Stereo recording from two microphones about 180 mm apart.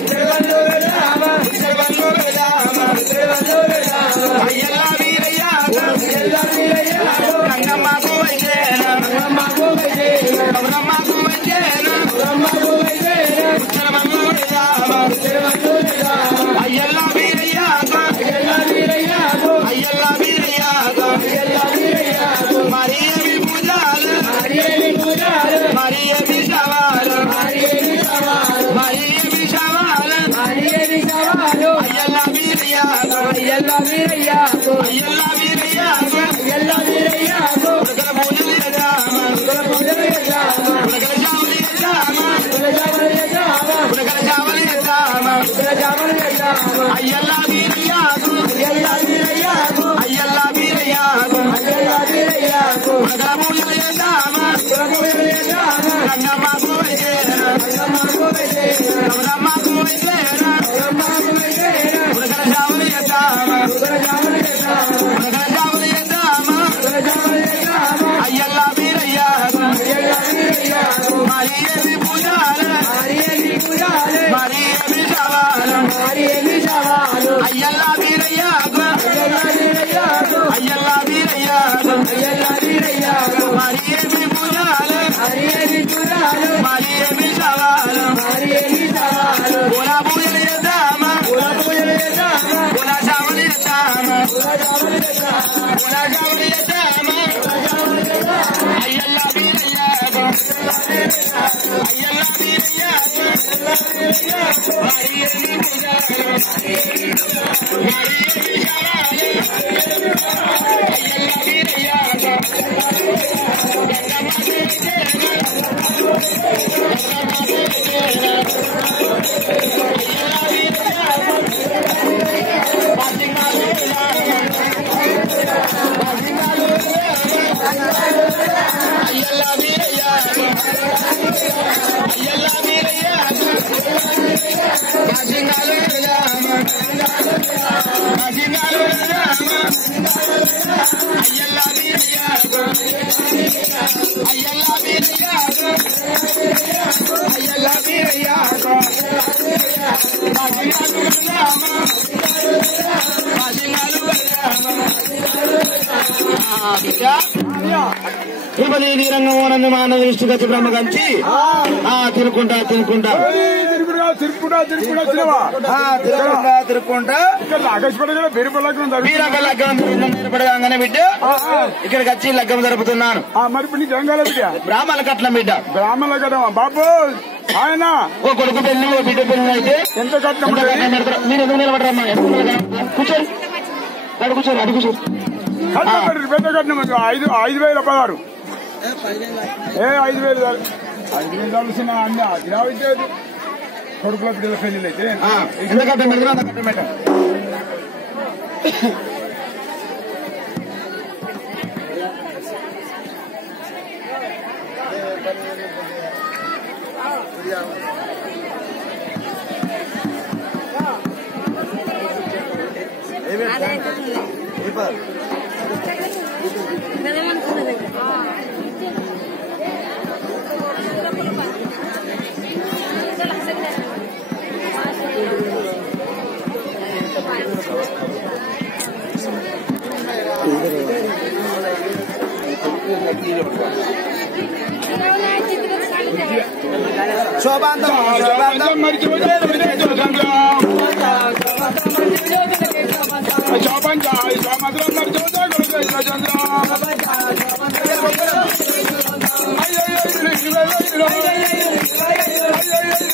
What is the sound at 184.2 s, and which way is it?
Speech, 5° left (ahead or behind).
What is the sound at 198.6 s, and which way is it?
Speech, 20° right (ahead or behind).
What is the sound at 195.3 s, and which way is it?
A man's voice, 55° right (ahead or behind).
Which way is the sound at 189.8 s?
15° right (ahead or behind).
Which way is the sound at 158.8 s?
40° right (ahead or behind).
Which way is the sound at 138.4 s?
90° right.